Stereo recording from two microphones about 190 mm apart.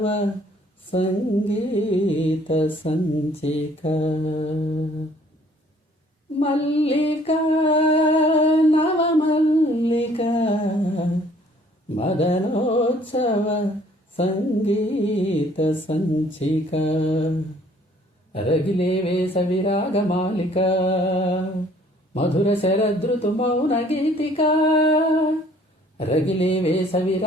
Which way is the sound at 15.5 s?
30° left (ahead or behind).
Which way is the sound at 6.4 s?
30° left (ahead or behind).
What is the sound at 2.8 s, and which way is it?
Mantra, 35° left (ahead or behind).